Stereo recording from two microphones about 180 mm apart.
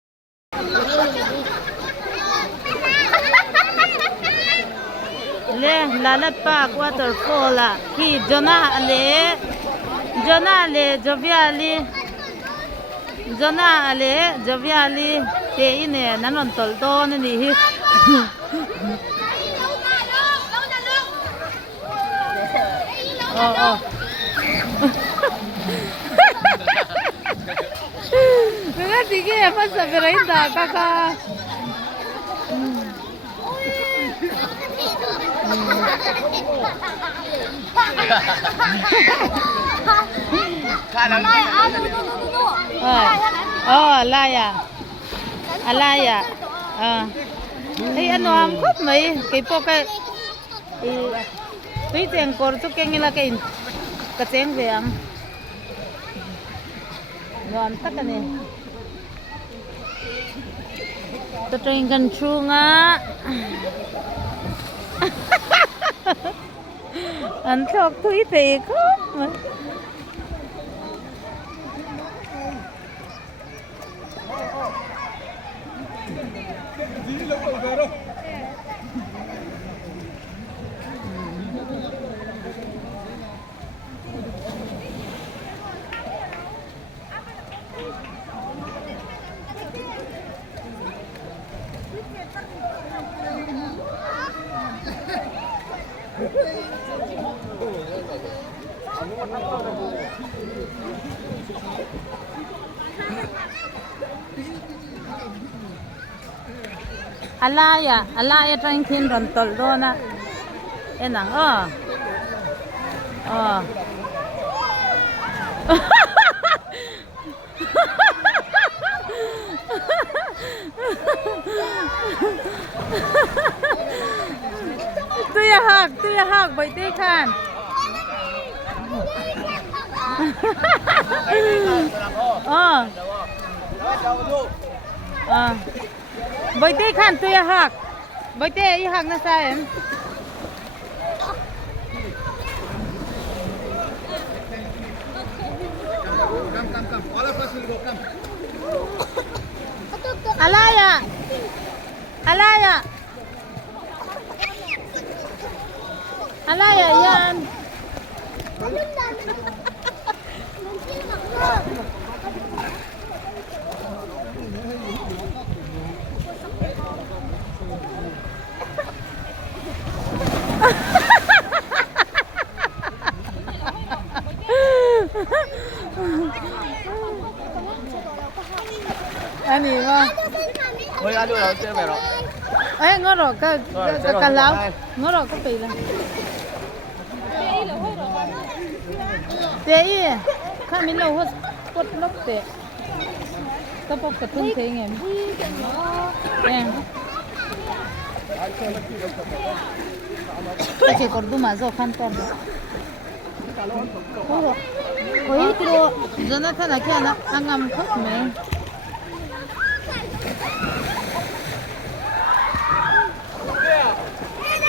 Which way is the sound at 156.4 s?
25° right (ahead or behind).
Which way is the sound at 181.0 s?
5° right (ahead or behind).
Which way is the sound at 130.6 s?
5° right (ahead or behind).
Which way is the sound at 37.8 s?
Centre (ahead or behind).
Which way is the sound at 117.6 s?
10° right (ahead or behind).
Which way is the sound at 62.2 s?
10° right (ahead or behind).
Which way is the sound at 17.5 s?
20° left (ahead or behind).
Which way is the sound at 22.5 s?
60° left (ahead or behind).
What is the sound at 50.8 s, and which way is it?
Speech, 20° right (ahead or behind).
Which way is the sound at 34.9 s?
10° right (ahead or behind).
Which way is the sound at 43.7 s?
5° right (ahead or behind).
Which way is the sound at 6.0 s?
10° right (ahead or behind).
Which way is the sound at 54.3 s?
70° right (ahead or behind).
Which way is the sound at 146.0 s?
70° left (ahead or behind).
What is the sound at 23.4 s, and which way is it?
Speech, 5° right (ahead or behind).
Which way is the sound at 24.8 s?
10° right (ahead or behind).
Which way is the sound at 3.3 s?
5° right (ahead or behind).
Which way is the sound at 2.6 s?
Centre (ahead or behind).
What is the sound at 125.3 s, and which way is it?
Speech, 10° right (ahead or behind).